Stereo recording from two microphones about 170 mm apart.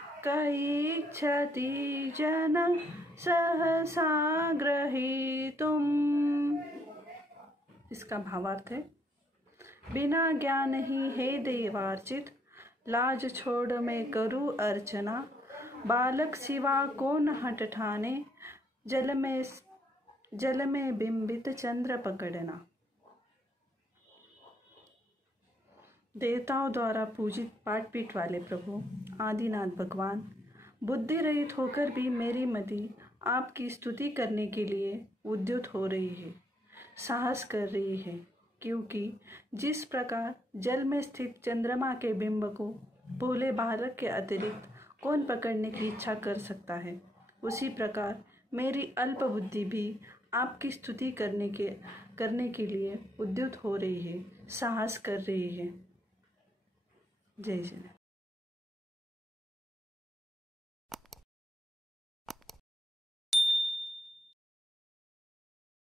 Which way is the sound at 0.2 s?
15° right (ahead or behind).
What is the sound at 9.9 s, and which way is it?
A woman's voice, 15° right (ahead or behind).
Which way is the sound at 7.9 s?
15° right (ahead or behind).